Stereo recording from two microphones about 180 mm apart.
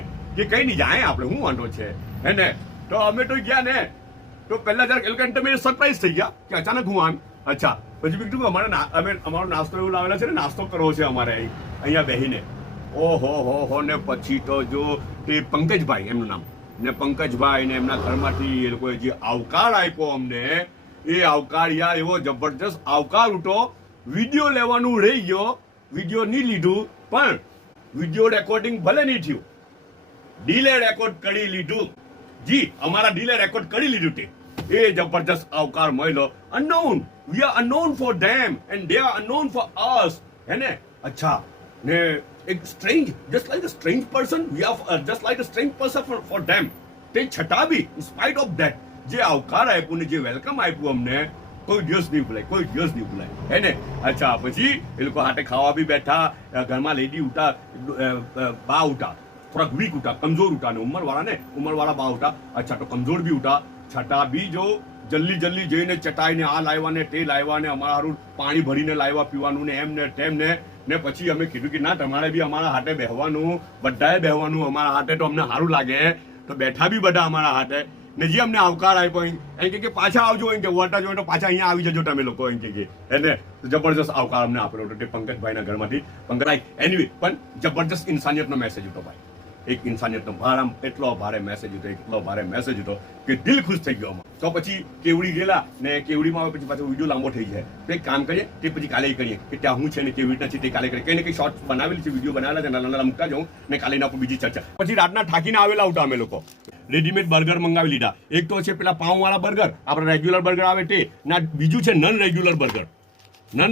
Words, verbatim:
કે કઈ નહીં જાય આપણે, હું વાંધો છે હે ને. તો અમે તો ગયા ને તો પહેલા જરા એ લોકો તમે સરપ્રાઈઝ થઈ ગયા કે અચાનક હું આમ. અચ્છા પછી બીજું કે અમારે અમે અમારો નાસ્તો એવું લાવેલા છે ને, નાસ્તો કરવો છે અમારે અહીંયા બેહીને. ઓહો હો હો ને પછી તો જો તે પંકજભાઈ એમનું નામ ને, પંકજભાઈ ને એમના ઘરમાંથી એ લોકોએ જે આવકાર આપ્યો અમને, એ આવકાર યાર એવો જબરજસ્ત આવકાર ઉઠો. વિડીયો લેવાનું રહી ગયો, વિડીયો નહીં લીધું, પણ વિડીયો રેકોર્ડિંગ ભલે નહીં થયું, ડીલે રેકોર્ડ કરી લીધું. જી અમારા ડીલે રેકોર્ડ કરી લીધું તે એ જબરજસ્ત આવકાર મળ્યો. Unknown, we are unknown for them and they are unknown for us હે ને. અચ્છા ને એક strange, just like a strange person, we are just like a strange person four for them. તે છતાં બી ઇન સ્પાઇટ ઓફ ધેટ જે આવકાર આપ્યું ને જે વેલકમ આપ્યું અમને, કોઈ દિવસ નહીં ભૂલાય, કોઈ દિવસ નહીં ભૂલાય હે ને. અચ્છા પછી એ લોકો હાથે ખાવા બી બેઠા. ઘરમાં લેડી ઉઠા, બા ઉઠા, થોડાક વીક ઉઠા, કમજોર ઉઠા ને ઉંમરવાળા ને ઉંમરવાળા બા ઉઠા. અચ્છા તો કમજોર બી ઉઠા, છતાં બી જો જલ્દી જલ્દી જઈને ચટાઈને આ લાવ્યા ને તે લાવ્યા ને અમારા હારું પાણી ભરીને લાવ્યા પીવાનું ને એમ ને તેમ ને. ને પછી અમે કીધું કે ના તમારે બી અમારા હાથે બેહવાનું, બધાએ બેહવાનું અમારા હાથે, તો અમને સારું લાગે. તો બેઠા બી બધા અમારા હાથે ને જે અમને આવકાર આપ્યો એમ કે પાછા આવજો, એમ કે વોટા જોઈએ તો પાછા અહીંયા આવી જજો તમે લોકો, એમ કે એને જબરજસ્ત આવકાર અમને આપેલો હતો તે પંકજભાઈના ઘરમાંથી. પંકજભાઈ એનવી પણ જબરજસ્ત ઇન્સાનિયતનો મેસેજ હતો ભાઈ, એક ઇન્સાનિયતનો ભારે એટલો ભારે મેસેજ હતો, એટલો ભારે મેસેજ હતો કે દિલ ખુશ થઈ ગયો. તો પછી કેવડી ગયેલા ને કેવડીમાં આવે પછી પાછો વિડીયો લાંબો થઈ જાય. તો એક કામ કરીએ તે પછી કાલે કરીએ કે ત્યાં હું છે ને કેવી રીતના છે તે કાલે કરીએ. કંઈ ને કંઈ શોર્ટ બનાવેલી છે, વિડીયો બનાવેલા છે, નાના નાના મૂકતા જાઉં ને કાલે એના પર બીજી ચર્ચા. પછી રાતના થાકીને આવેલા ઉઠા અમે લોકો, રેડીમેડ બર્ગર મંગાવી લીધા. એક તો છે પેલા પાઉં વાળા બર્ગર, આપણે રેગ્યુલર બર્ગર આવે તે, ના બીજું છે નન રેગ્યુલર બર્ગર.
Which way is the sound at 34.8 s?
15° left (ahead or behind).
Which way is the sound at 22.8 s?
15° left (ahead or behind).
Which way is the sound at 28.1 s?
20° left (ahead or behind).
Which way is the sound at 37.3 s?
15° left (ahead or behind).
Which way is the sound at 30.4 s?
15° left (ahead or behind).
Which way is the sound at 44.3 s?
15° left (ahead or behind).